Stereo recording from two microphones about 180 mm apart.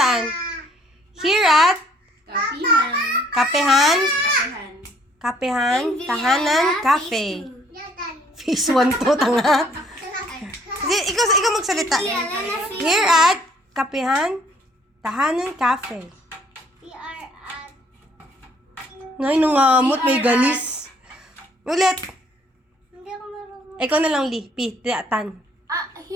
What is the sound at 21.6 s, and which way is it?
A woman's voice, centre (ahead or behind).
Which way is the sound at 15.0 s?
5° right (ahead or behind).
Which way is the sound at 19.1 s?
5° right (ahead or behind).